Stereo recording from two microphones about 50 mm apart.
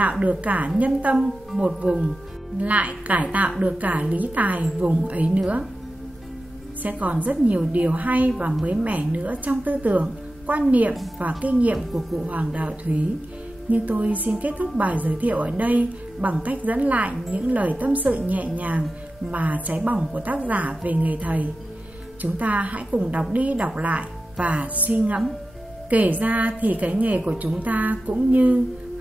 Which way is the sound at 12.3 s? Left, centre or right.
Right.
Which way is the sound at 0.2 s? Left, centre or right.
Right.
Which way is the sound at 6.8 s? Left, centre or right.
Right.